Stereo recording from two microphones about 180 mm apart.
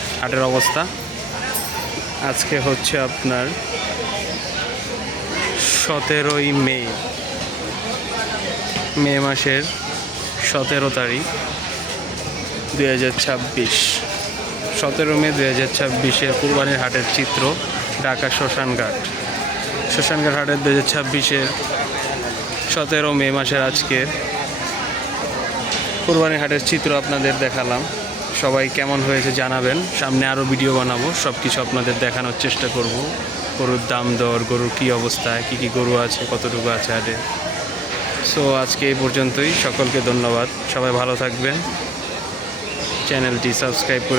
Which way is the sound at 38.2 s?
5° left (ahead or behind).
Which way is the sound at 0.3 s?
5° right (ahead or behind).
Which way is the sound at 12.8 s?
5° right (ahead or behind).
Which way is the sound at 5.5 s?
5° left (ahead or behind).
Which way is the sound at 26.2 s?
Centre (ahead or behind).